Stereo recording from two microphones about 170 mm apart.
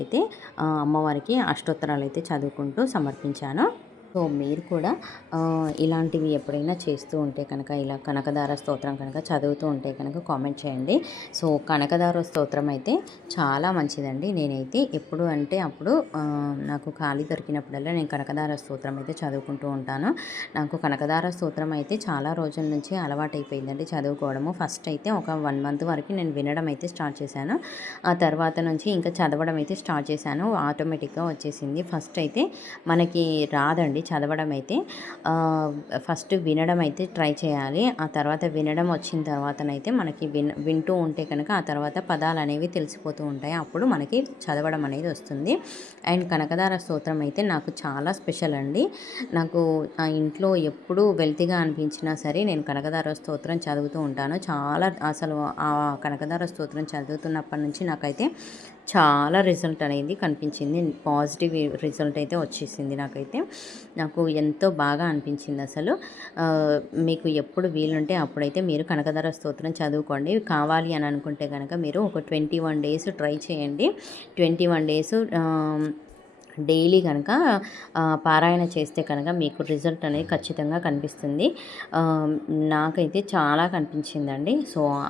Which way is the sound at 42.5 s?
15° left (ahead or behind).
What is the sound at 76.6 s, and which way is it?
A woman's voice, 20° left (ahead or behind).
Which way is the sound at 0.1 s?
15° left (ahead or behind).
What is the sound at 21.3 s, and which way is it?
A woman's voice, 20° left (ahead or behind).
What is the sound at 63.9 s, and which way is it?
Speech, 10° left (ahead or behind).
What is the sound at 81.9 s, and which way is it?
Speech, 5° left (ahead or behind).